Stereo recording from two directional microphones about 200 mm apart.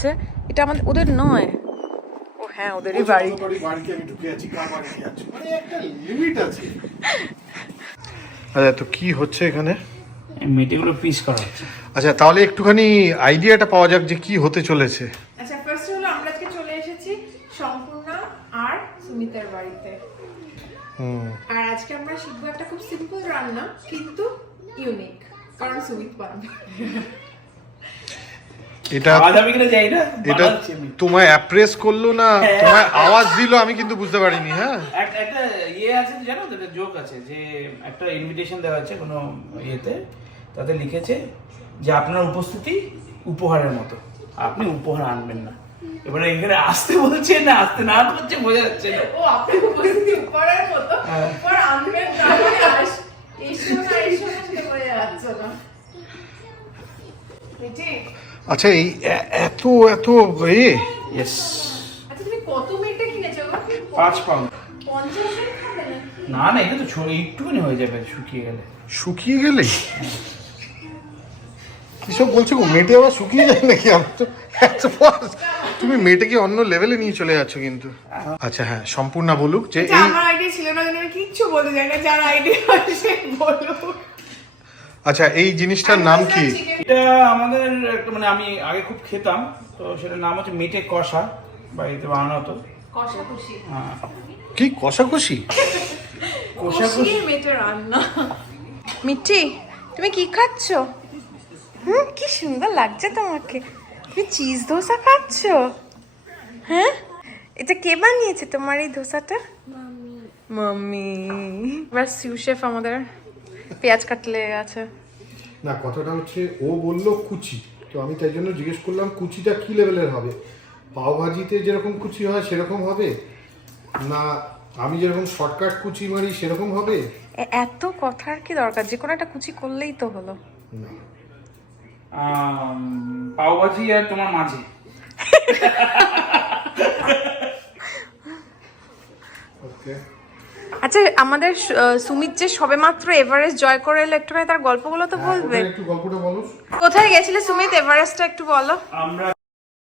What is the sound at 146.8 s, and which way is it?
A woman's voice, centre (ahead or behind).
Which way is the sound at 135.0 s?
5° right (ahead or behind).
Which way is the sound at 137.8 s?
15° right (ahead or behind).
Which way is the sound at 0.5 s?
Centre (ahead or behind).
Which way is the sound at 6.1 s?
5° right (ahead or behind).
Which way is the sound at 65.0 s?
Centre (ahead or behind).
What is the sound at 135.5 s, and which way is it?
Laughter, 60° right (ahead or behind).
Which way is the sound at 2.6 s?
10° right (ahead or behind).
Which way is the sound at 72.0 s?
10° left (ahead or behind).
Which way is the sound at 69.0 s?
10° right (ahead or behind).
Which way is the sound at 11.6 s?
5° right (ahead or behind).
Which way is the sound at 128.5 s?
5° right (ahead or behind).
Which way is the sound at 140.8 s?
10° right (ahead or behind).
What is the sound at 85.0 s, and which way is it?
A woman's voice, 5° right (ahead or behind).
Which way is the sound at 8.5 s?
5° right (ahead or behind).